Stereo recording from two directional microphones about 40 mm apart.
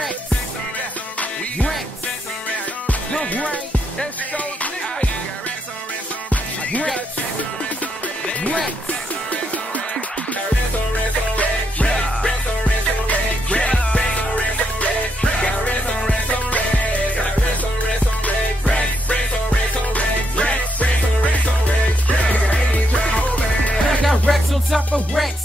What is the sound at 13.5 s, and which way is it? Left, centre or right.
Music, left.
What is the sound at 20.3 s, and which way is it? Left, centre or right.
Music, left.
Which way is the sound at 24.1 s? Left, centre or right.
Centre.